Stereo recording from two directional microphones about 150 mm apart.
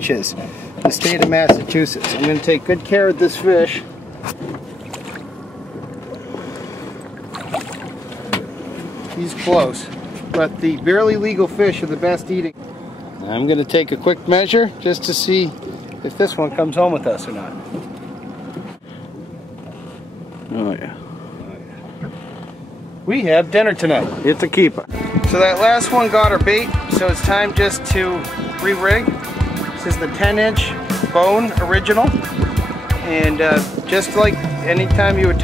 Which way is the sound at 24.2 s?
15° left (ahead or behind).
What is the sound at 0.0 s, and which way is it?
Speech, 15° left (ahead or behind).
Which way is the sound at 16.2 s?
20° left (ahead or behind).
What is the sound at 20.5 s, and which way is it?
Speech, 25° left (ahead or behind).